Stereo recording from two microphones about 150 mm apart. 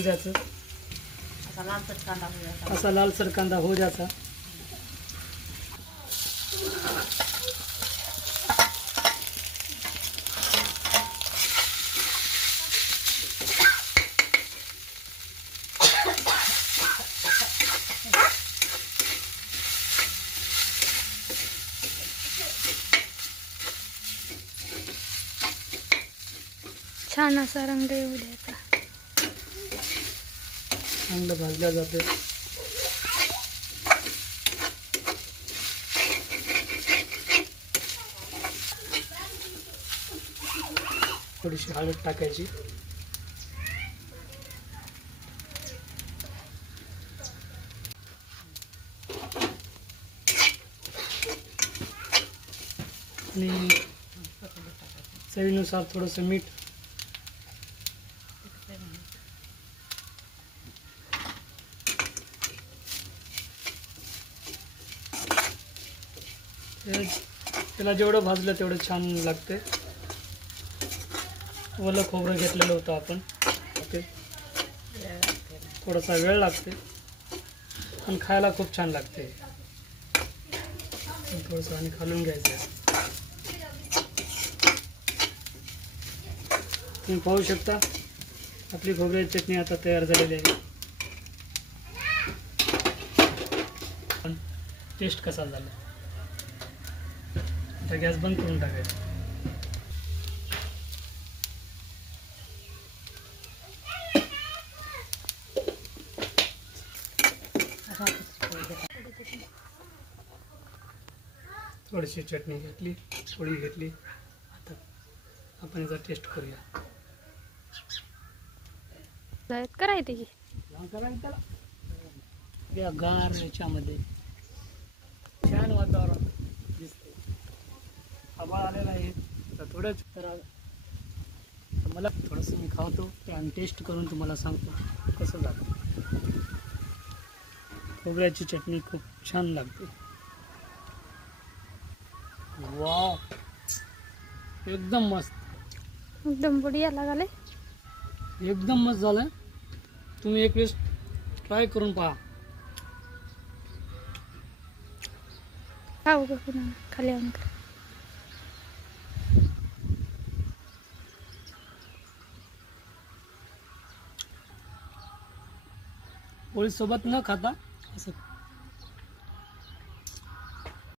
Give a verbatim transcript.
जायचं, असा लालसर कांदा हो जायचा, असा लालसर कांदा हो जायचा. छान असा रंग येऊ द्यायचा. चांगलं भाजल्या जाते. थोडीशी हळद टाकायची. आणि चवीनुसार थोडंसं मीठ. त्याला जेवढं भाजलं तेवढं छान लागते. ओलं खोबरं घेतलेलं होतं आपण, ओके. थोडासा वेळ लागते पण खायला खूप छान लागते. थोडंसं आणि खालून घ्यायचं. तुम्ही पाहू शकता आपली खोबऱ्याची चटणी आता तयार झालेली आहे. पण टेस्ट कसा झाला. आता गॅस बंद करून टाकायचा. थोडीशी चटणी घेतली, थोडी घेतली. आता आपण याचा टेस्ट करूया. करायची की या गार याच्यामध्ये छान वातावरण दिसते. आभाळ आलेला आहे तर थोडंच. तर मला थोडंसं मी खावतो आणि टेस्ट करून तुम्हाला सांगतो कसं झालं. खोबऱ्याची चटणी खूप छान लागते. वाव, एकदम मस्त, एकदम बढिया लागले. एकदम मस्त झालं. तुम्ही एक वेळेस ट्राय करून पहा. खाऊ खाली अंक पोळी सोबत न खाता असं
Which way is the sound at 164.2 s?
30° left (ahead or behind).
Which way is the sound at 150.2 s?
25° left (ahead or behind).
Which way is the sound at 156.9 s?
10° left (ahead or behind).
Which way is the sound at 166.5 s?
25° left (ahead or behind).